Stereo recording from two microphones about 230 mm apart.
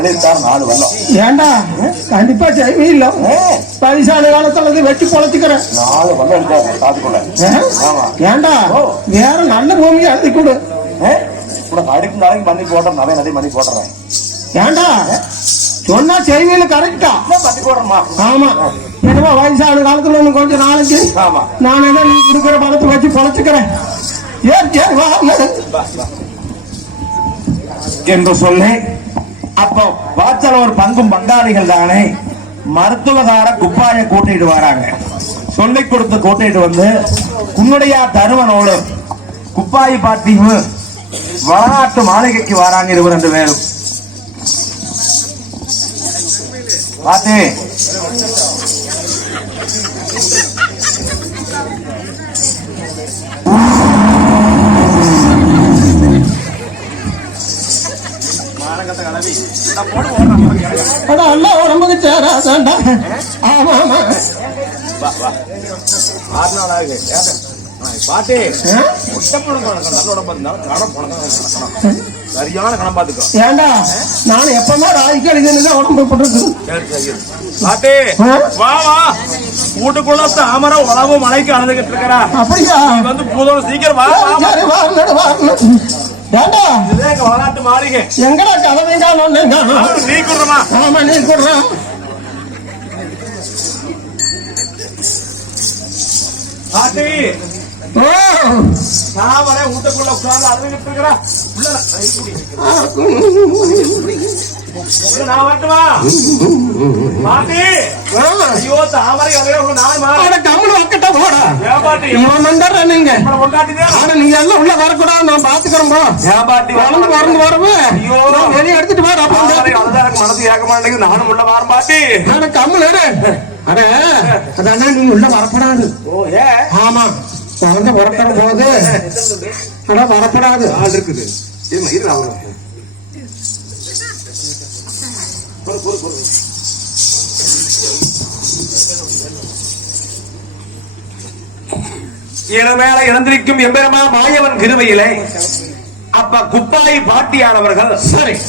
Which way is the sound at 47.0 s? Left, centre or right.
Centre.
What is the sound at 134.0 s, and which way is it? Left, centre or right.
Music, centre.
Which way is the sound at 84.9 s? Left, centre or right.
Centre.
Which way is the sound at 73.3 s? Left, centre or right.
Right.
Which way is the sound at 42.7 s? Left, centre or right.
Centre.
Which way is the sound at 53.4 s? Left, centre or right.
Centre.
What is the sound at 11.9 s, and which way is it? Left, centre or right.
Speech, right.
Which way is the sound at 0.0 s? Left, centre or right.
Right.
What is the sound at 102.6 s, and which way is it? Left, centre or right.
Speech, left.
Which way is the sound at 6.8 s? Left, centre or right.
Right.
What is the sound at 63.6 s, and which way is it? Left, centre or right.
Music, right.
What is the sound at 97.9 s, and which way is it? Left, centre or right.
Speech, left.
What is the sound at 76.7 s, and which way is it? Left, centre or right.
A man's voice, centre.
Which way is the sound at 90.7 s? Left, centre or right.
Left.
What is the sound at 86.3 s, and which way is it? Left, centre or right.
Speech, left.